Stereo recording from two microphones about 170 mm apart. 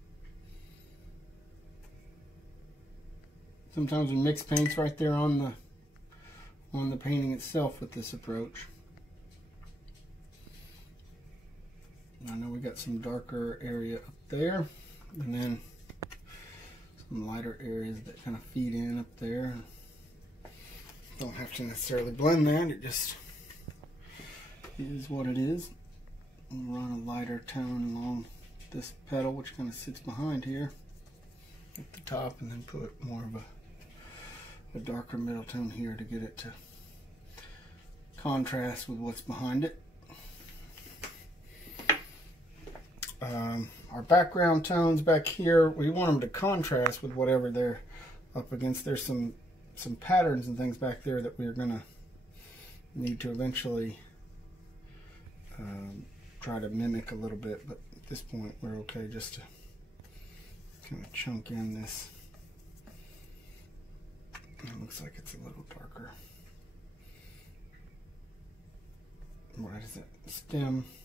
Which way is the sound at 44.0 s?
20° left (ahead or behind).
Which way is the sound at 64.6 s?
10° left (ahead or behind).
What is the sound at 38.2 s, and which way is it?
Speech, 10° left (ahead or behind).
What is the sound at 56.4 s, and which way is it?
Speech, 10° left (ahead or behind).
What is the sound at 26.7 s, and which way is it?
Speech, 10° left (ahead or behind).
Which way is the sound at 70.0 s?
10° left (ahead or behind).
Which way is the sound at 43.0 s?
15° left (ahead or behind).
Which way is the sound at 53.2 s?
10° left (ahead or behind).